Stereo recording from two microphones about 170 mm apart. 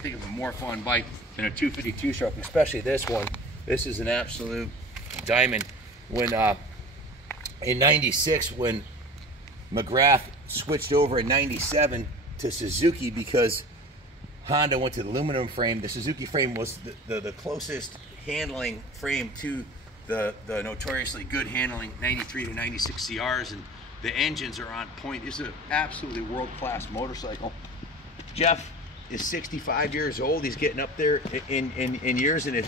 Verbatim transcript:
I think it's a more fun bike than a two fifty-two stroke, especially this one. This is an absolute diamond. When uh, in ninety-six, when McGrath switched over in ninety-seven to Suzuki because Honda went to the aluminum frame, the Suzuki frame was the, the, the closest handling frame to the, the notoriously good handling ninety-three to ninety-six C Rs, and the engines are on point. This is an absolutely world-class motorcycle. Jeff is sixty-five years old. He's getting up there in, in, in years, and his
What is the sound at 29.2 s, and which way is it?
Speech, 50° left (ahead or behind).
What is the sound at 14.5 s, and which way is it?
Speech, 25° right (ahead or behind).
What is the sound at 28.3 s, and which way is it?
Speech, 40° left (ahead or behind).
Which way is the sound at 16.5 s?
15° right (ahead or behind).